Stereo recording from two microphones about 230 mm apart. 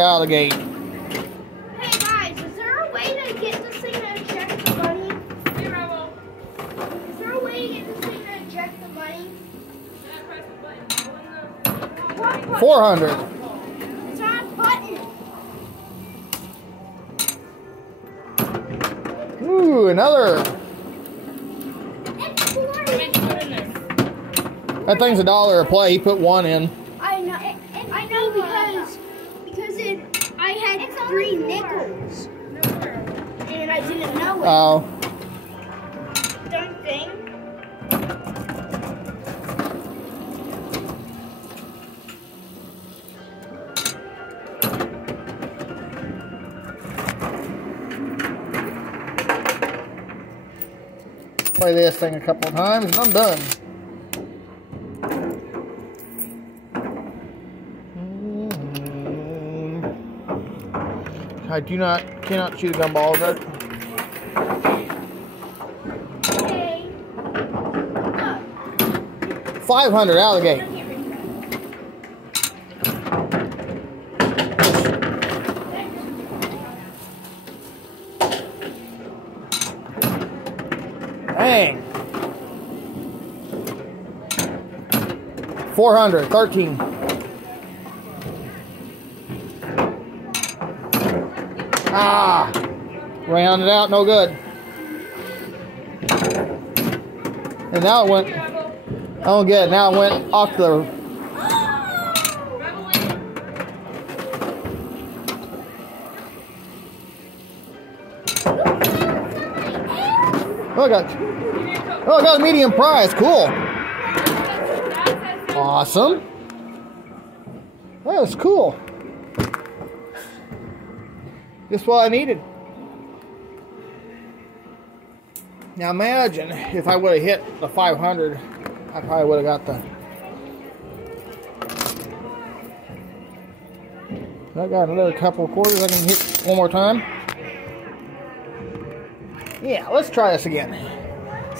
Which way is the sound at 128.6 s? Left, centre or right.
Centre.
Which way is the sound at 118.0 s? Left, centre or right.
Right.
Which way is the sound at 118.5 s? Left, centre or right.
Right.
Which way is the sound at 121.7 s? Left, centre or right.
Right.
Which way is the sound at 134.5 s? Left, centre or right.
Centre.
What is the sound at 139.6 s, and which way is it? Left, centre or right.
Speech, centre.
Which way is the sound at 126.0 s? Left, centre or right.
Right.